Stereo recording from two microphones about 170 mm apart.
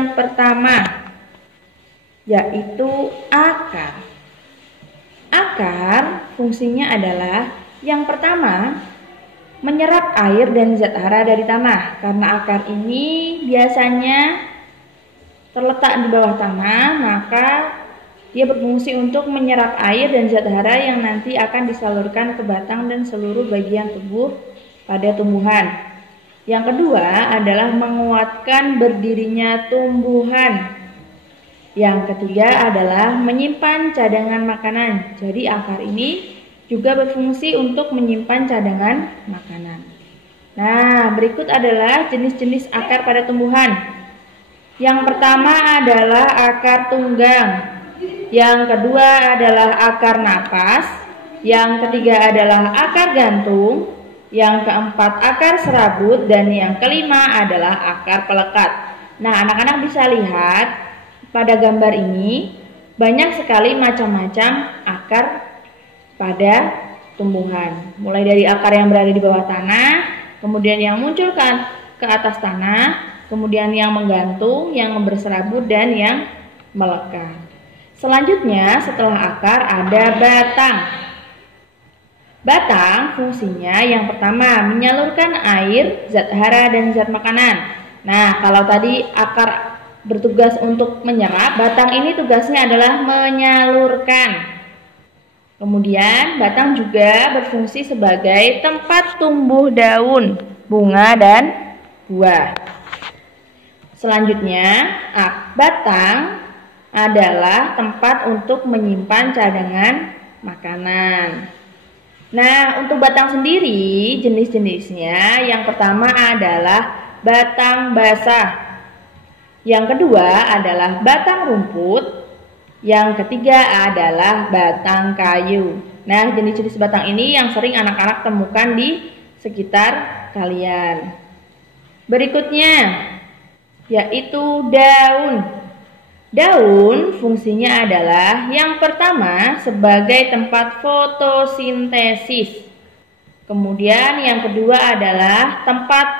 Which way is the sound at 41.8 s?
55° right (ahead or behind).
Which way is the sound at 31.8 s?
55° right (ahead or behind).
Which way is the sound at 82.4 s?
50° right (ahead or behind).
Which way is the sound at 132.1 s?
50° right (ahead or behind).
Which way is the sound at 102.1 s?
50° right (ahead or behind).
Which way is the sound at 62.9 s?
50° right (ahead or behind).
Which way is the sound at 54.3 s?
55° right (ahead or behind).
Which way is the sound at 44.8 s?
50° right (ahead or behind).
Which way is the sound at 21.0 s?
50° right (ahead or behind).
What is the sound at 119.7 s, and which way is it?
A woman's voice, 50° right (ahead or behind).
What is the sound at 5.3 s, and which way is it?
A woman's voice, 50° right (ahead or behind).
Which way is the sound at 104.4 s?
50° right (ahead or behind).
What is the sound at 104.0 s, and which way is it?
A woman's voice, 50° right (ahead or behind).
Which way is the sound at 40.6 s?
50° right (ahead or behind).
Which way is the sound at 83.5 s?
55° right (ahead or behind).